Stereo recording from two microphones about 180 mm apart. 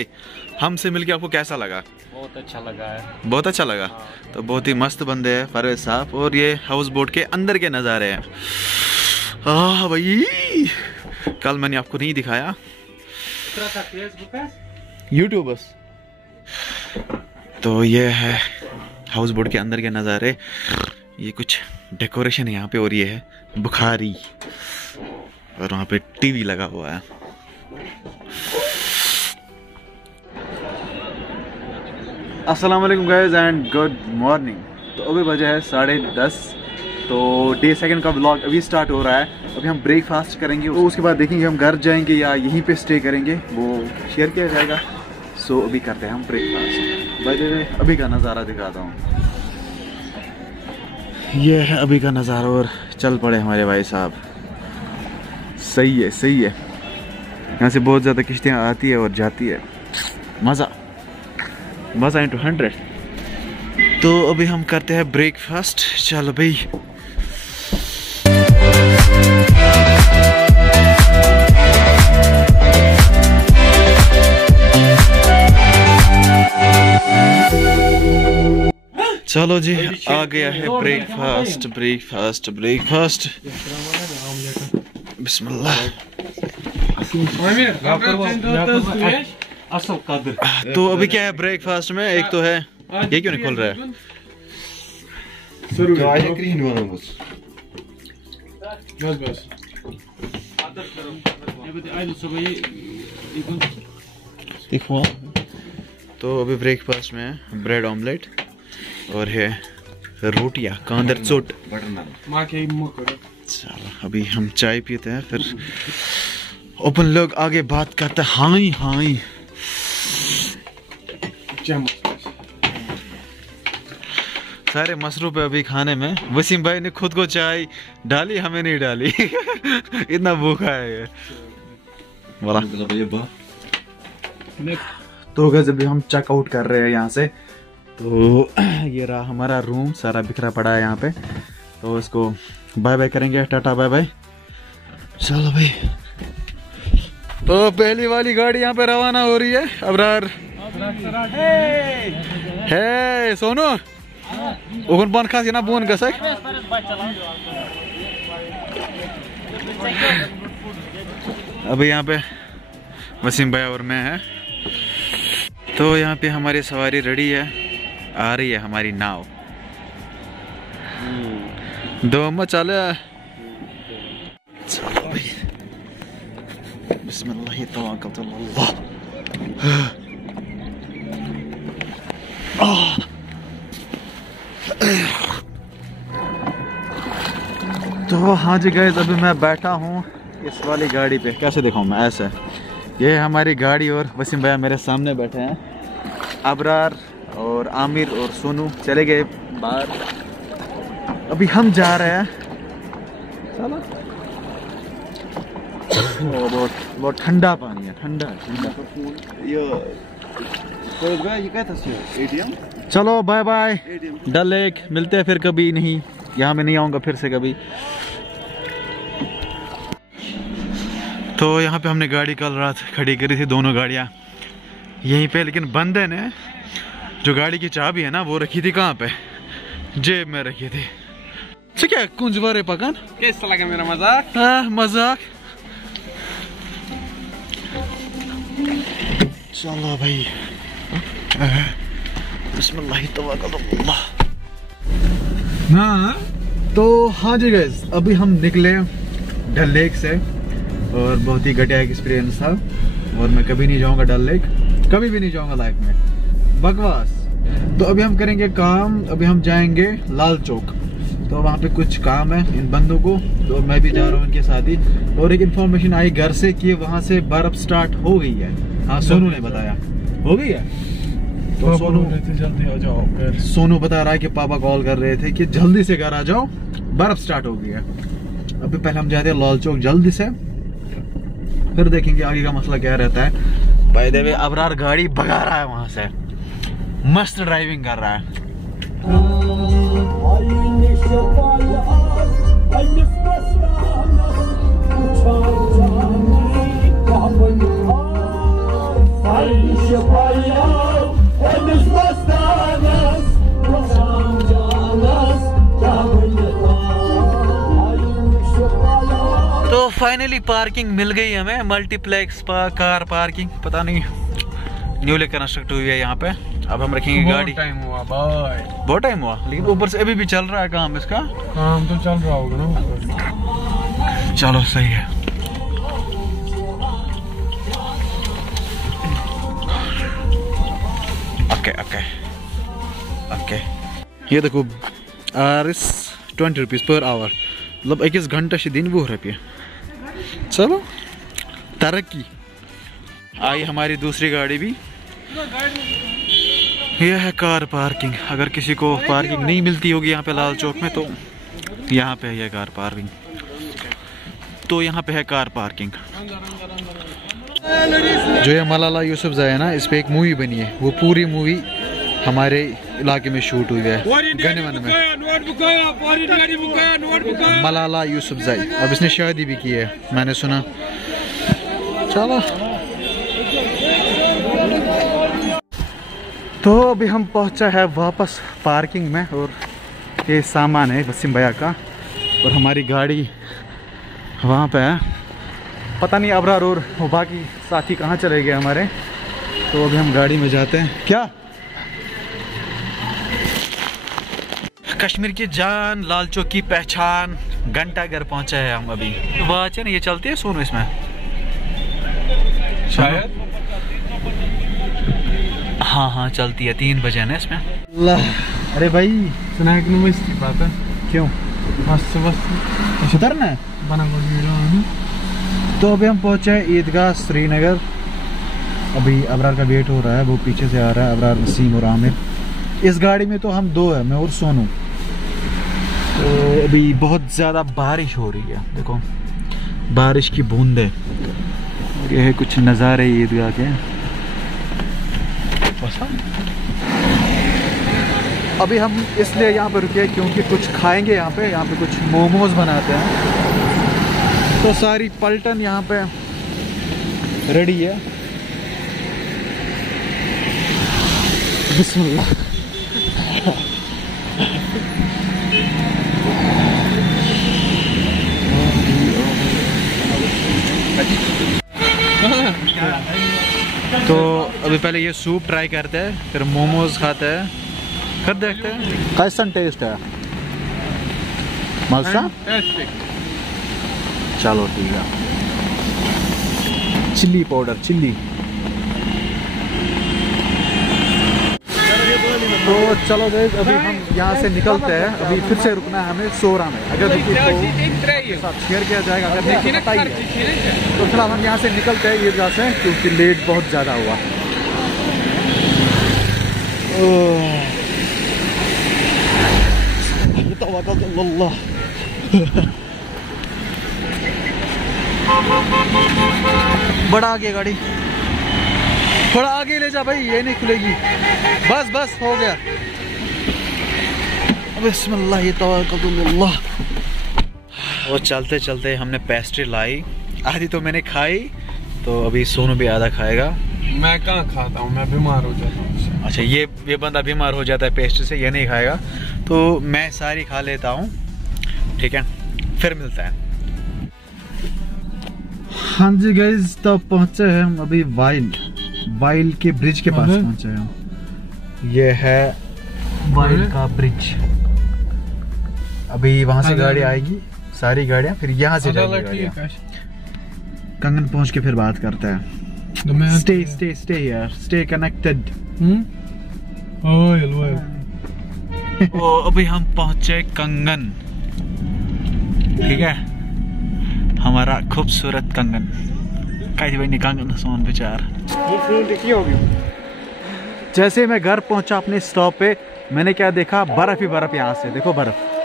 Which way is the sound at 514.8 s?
10° right (ahead or behind).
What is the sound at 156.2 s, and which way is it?
Speech, 25° left (ahead or behind).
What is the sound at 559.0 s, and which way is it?
Speech, 5° left (ahead or behind).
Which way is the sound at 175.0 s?
20° left (ahead or behind).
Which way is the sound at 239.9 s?
15° left (ahead or behind).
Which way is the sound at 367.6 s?
5° right (ahead or behind).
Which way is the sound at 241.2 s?
5° right (ahead or behind).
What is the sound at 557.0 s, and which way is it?
Speech, 45° left (ahead or behind).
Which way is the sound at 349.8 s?
Centre (ahead or behind).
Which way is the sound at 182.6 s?
35° left (ahead or behind).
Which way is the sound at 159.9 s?
10° left (ahead or behind).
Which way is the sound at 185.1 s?
10° left (ahead or behind).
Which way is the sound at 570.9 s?
20° left (ahead or behind).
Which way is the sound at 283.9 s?
50° left (ahead or behind).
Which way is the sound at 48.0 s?
15° left (ahead or behind).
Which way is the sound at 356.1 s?
30° left (ahead or behind).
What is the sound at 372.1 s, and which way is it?
A man's voice, centre (ahead or behind).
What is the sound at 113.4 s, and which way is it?
Speech, 10° left (ahead or behind).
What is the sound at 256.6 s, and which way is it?
Speech, 20° left (ahead or behind).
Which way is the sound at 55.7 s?
25° left (ahead or behind).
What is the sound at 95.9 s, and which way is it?
Speech, 65° left (ahead or behind).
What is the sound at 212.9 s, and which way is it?
Speech, 20° left (ahead or behind).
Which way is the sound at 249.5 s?
5° left (ahead or behind).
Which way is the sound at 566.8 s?
10° left (ahead or behind).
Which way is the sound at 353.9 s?
35° left (ahead or behind).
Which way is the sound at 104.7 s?
45° left (ahead or behind).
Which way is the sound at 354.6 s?
5° right (ahead or behind).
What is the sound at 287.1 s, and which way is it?
Speech, 30° left (ahead or behind).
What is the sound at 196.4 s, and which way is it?
Speech, 10° left (ahead or behind).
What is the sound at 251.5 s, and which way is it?
Speech, 15° left (ahead or behind).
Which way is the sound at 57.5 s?
10° left (ahead or behind).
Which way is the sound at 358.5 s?
Centre (ahead or behind).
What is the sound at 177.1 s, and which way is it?
Speech, 15° left (ahead or behind).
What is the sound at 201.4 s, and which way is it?
Speech, 15° left (ahead or behind).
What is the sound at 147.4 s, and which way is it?
Speech, 10° left (ahead or behind).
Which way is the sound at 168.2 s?
Centre (ahead or behind).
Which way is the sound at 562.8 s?
10° left (ahead or behind).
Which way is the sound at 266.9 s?
15° left (ahead or behind).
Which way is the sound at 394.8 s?
Centre (ahead or behind).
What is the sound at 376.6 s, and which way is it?
A man's voice, 20° left (ahead or behind).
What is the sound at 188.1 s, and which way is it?
Speech, 20° left (ahead or behind).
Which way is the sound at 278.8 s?
15° left (ahead or behind).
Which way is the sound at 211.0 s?
25° left (ahead or behind).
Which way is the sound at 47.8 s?
15° left (ahead or behind).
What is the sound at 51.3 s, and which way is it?
Speech, 45° left (ahead or behind).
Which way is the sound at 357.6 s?
65° left (ahead or behind).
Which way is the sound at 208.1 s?
Centre (ahead or behind).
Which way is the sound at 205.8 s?
25° left (ahead or behind).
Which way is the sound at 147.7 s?
25° left (ahead or behind).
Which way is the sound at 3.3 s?
Centre (ahead or behind).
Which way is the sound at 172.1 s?
Centre (ahead or behind).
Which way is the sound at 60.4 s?
30° left (ahead or behind).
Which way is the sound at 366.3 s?
75° left (ahead or behind).